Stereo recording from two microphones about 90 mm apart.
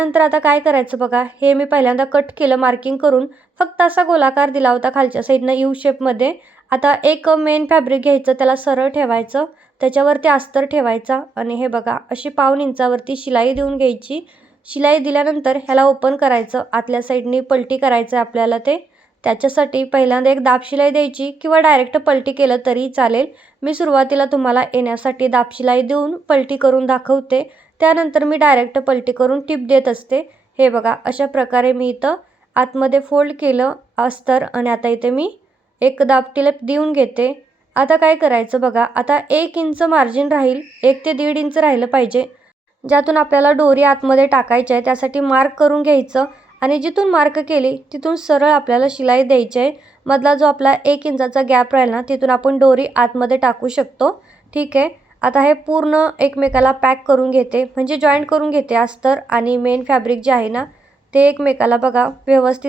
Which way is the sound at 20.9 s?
10° right (ahead or behind).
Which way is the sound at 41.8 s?
10° right (ahead or behind).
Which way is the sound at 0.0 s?
20° right (ahead or behind).